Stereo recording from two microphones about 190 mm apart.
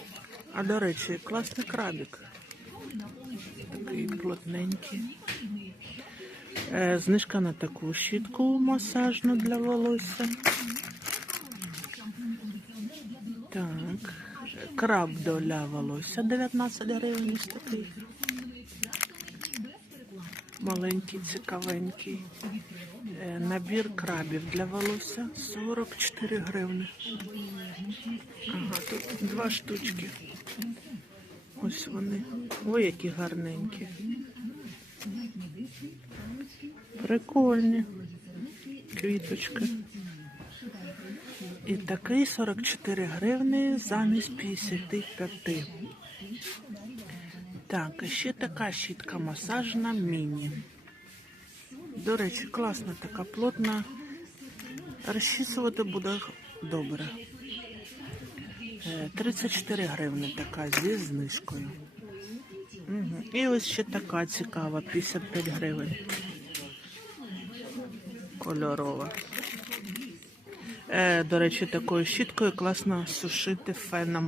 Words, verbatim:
А, до речі, класний крабик. Такий плотненький. Е, знижка на таку щітку масажну для волосся. Так. Краб для волосся дев'ятнадцять гривень ось такий. Маленький, цікавенький. Е, набір крабів для волосся сорок чотири гривні. Ага, тут два штучки. Ось вони. Ой, які гарненькі. Прикольні. Квіточки. І такий сорок чотири гривні замість п'ятдесят п'ять. Так, і ще така щітка масажна міні. До речі, класна така, плотна. Розчісувати буде добре. тридцять чотири гривні така зі знижкою. Угу. І ось ще така цікава, п'ятдесят п'ять гривень. Кольорова. Е, до речі, такою щіткою класно сушити феном.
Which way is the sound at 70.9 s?
5° right (ahead or behind).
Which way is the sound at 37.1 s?
10° right (ahead or behind).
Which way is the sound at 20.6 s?
5° right (ahead or behind).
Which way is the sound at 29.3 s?
10° right (ahead or behind).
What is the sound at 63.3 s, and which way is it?
Speech, centre (ahead or behind).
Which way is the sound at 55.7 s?
15° right (ahead or behind).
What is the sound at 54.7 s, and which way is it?
Speech, 10° right (ahead or behind).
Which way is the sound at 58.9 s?
10° right (ahead or behind).